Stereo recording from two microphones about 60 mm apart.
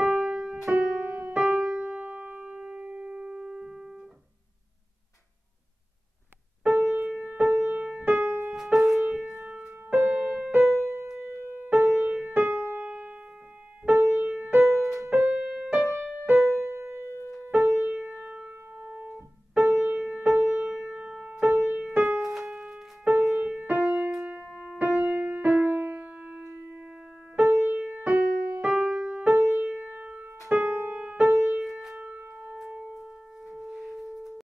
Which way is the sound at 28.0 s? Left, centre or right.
Right.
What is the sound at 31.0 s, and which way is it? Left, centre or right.
Music, right.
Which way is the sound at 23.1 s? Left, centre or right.
Centre.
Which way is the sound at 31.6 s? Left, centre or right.
Centre.